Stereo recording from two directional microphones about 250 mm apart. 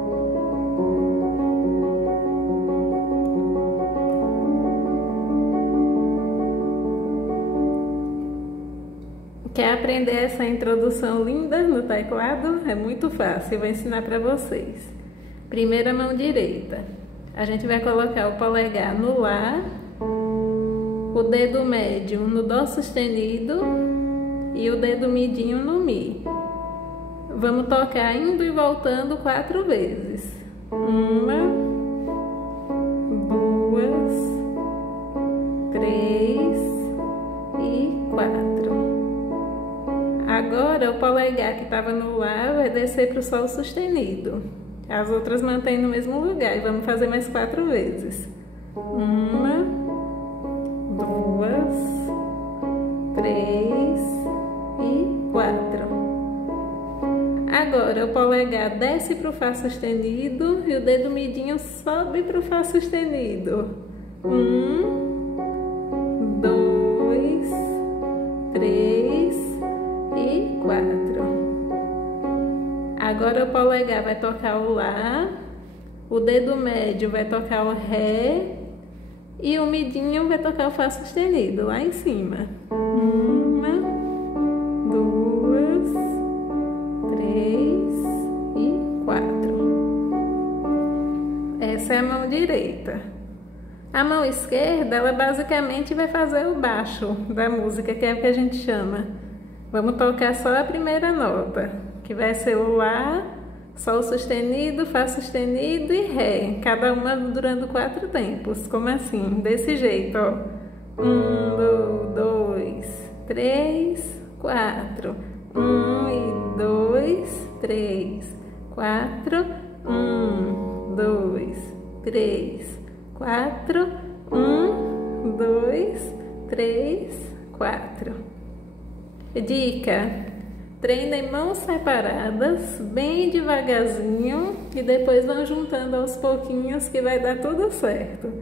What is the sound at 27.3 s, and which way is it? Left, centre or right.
A woman's voice, centre.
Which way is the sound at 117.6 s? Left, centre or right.
Centre.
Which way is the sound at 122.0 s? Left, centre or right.
Centre.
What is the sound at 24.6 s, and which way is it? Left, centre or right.
A woman's voice, centre.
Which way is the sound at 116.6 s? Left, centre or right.
Centre.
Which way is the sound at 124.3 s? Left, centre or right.
Centre.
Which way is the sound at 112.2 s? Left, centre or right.
Centre.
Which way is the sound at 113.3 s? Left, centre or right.
Centre.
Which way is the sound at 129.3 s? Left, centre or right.
Centre.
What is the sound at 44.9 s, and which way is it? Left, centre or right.
A woman's voice, centre.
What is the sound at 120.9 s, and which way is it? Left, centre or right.
Music, centre.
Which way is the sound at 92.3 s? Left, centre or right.
Centre.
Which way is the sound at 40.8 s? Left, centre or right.
Centre.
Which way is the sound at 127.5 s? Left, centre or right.
Centre.